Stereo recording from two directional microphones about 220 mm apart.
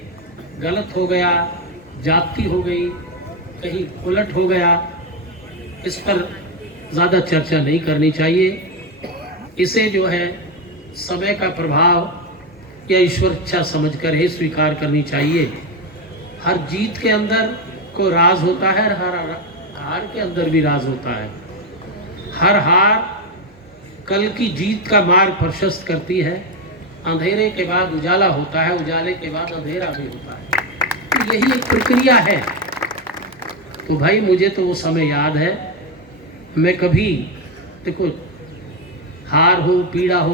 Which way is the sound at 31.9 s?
45° left (ahead or behind).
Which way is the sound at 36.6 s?
45° left (ahead or behind).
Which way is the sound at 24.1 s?
45° left (ahead or behind).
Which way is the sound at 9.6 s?
45° left (ahead or behind).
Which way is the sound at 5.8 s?
45° left (ahead or behind).